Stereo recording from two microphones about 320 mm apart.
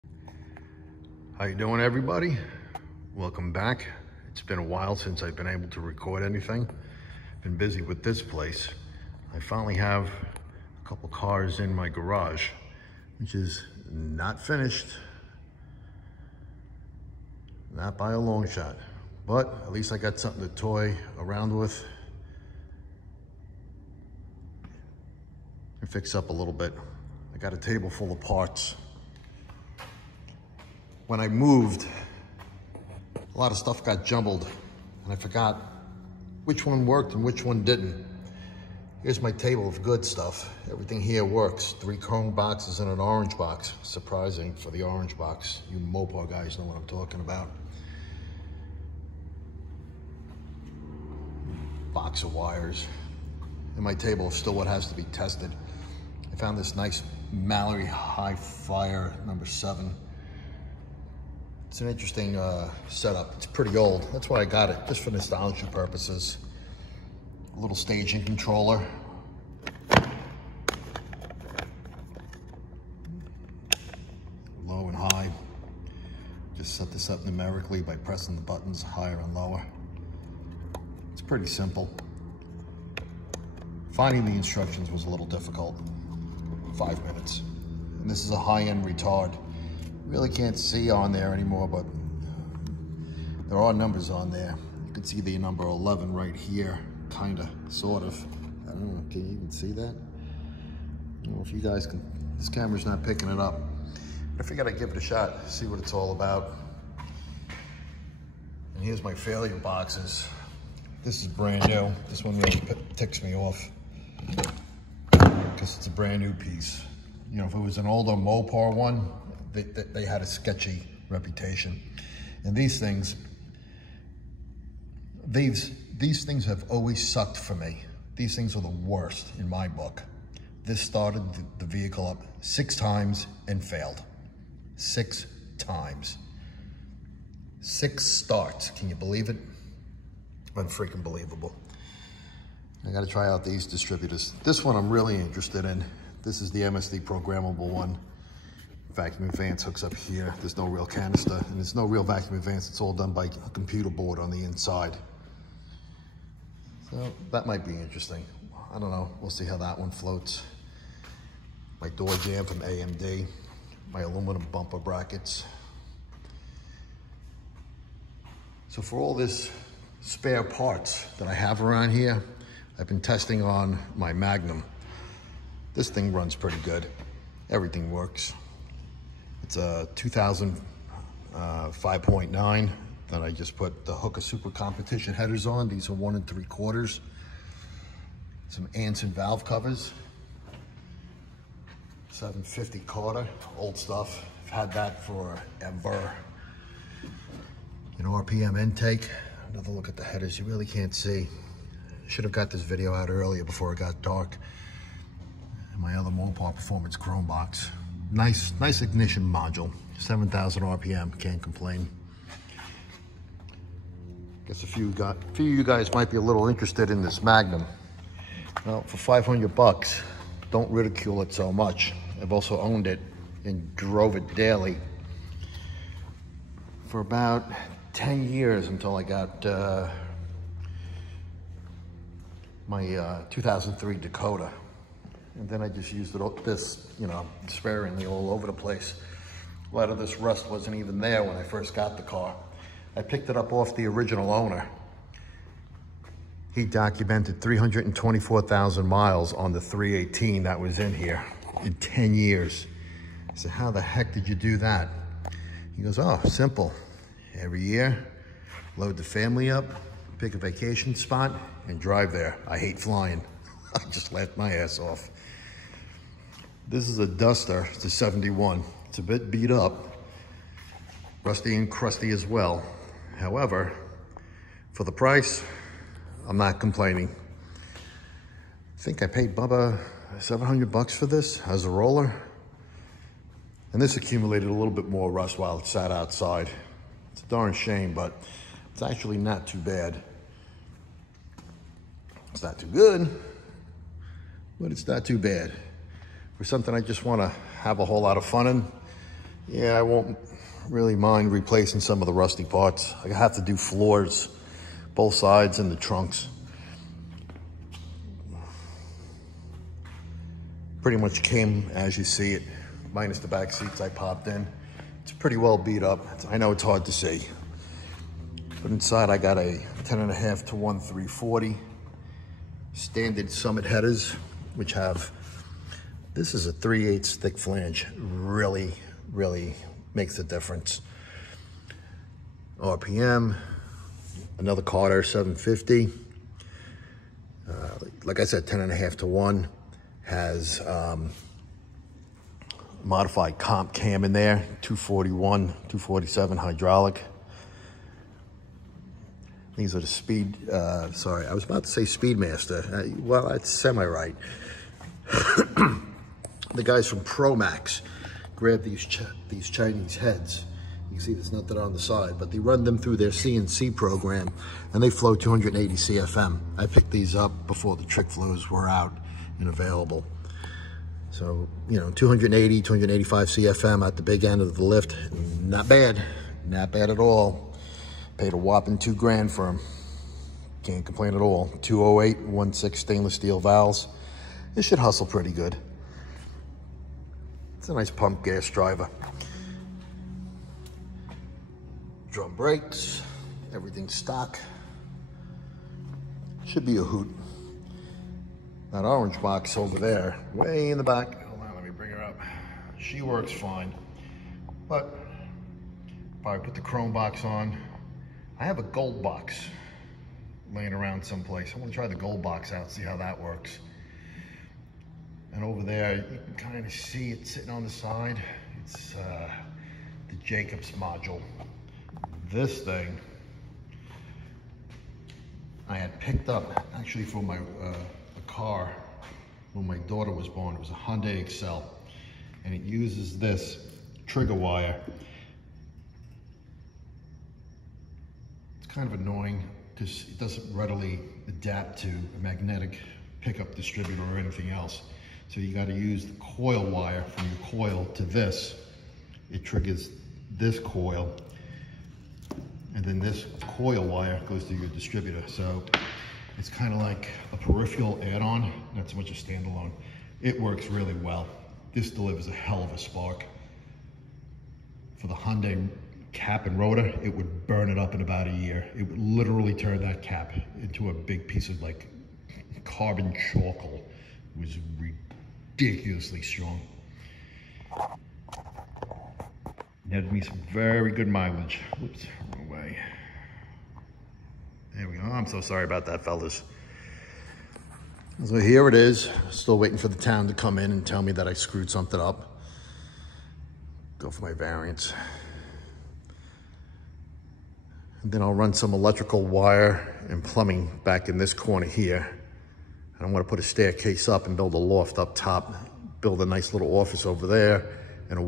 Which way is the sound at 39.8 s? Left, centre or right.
Left.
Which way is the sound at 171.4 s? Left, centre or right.
Centre.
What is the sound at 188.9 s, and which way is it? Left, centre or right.
Speech, centre.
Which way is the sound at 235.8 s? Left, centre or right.
Centre.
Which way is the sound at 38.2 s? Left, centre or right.
Left.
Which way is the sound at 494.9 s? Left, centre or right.
Left.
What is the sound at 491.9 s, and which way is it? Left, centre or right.
A man's voice, centre.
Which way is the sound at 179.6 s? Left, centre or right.
Left.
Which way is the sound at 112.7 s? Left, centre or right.
Left.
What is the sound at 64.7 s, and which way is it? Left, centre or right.
A man's voice, centre.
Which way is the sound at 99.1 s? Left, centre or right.
Left.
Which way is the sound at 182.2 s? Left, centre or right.
Left.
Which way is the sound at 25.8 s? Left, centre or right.
Centre.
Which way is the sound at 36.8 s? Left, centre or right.
Centre.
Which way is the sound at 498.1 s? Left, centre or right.
Centre.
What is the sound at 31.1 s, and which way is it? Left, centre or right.
A man's voice, centre.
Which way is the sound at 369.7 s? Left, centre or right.
Left.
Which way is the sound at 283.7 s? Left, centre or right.
Centre.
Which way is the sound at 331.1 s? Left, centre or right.
Centre.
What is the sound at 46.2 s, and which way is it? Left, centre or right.
A man's voice, centre.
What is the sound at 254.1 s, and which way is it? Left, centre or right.
Speech, centre.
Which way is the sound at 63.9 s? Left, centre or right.
Centre.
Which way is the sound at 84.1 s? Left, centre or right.
Left.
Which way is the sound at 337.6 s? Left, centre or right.
Centre.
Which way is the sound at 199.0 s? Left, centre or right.
Left.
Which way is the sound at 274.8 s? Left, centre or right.
Centre.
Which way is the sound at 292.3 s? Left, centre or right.
Centre.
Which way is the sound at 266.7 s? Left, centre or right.
Centre.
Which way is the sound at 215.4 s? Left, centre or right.
Centre.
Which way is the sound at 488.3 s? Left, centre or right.
Left.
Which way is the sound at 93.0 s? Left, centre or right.
Centre.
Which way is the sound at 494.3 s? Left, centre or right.
Left.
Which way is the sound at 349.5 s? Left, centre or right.
Centre.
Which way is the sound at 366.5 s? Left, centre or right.
Left.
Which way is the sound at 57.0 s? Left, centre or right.
Left.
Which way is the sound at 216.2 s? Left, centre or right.
Centre.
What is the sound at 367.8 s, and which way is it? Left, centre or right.
A man's voice, left.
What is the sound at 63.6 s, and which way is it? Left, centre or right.
A man's voice, left.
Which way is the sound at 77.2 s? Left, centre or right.
Left.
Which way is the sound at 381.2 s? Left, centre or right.
Left.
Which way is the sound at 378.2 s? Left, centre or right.
Centre.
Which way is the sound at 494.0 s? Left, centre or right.
Centre.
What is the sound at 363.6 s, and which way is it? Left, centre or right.
Speech, centre.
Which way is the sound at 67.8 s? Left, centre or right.
Left.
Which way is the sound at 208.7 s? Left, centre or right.
Centre.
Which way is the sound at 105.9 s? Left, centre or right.
Centre.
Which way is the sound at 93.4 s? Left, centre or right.
Left.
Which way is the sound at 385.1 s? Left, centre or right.
Centre.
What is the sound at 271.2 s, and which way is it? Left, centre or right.
Speech, left.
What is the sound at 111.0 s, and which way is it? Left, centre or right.
Speech, left.